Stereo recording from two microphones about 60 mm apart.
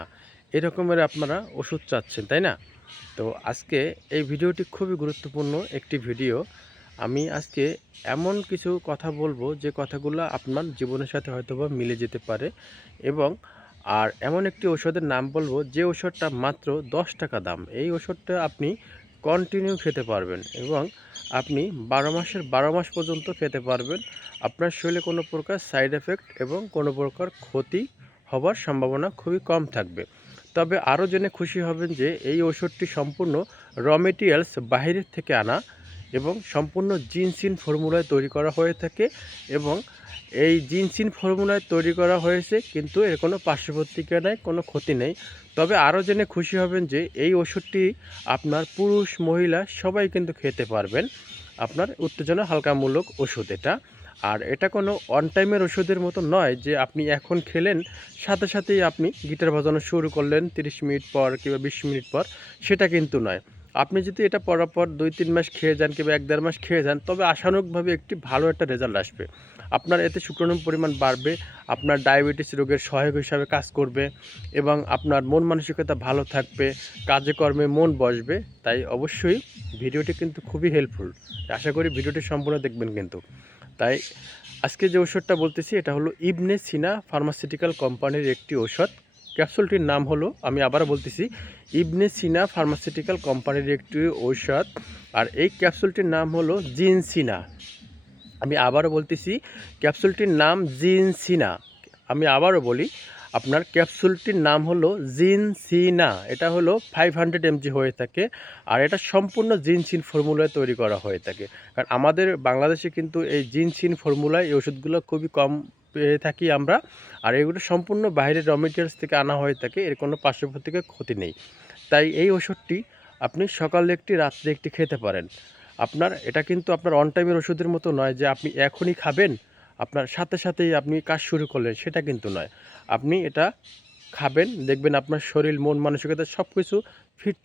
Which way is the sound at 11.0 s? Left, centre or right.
Right.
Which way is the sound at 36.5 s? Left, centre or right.
Right.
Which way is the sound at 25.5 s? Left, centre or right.
Right.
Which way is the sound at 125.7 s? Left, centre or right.
Centre.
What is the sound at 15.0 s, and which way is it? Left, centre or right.
Speech, centre.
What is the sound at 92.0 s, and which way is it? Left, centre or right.
Speech, right.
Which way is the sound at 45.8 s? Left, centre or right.
Right.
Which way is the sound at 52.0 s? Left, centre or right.
Right.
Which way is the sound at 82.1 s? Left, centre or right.
Right.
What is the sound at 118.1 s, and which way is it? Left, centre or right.
Speech, right.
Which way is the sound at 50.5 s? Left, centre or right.
Centre.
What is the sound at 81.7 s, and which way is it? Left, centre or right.
Speech, centre.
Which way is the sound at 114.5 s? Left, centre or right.
Right.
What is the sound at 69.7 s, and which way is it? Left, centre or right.
Speech, right.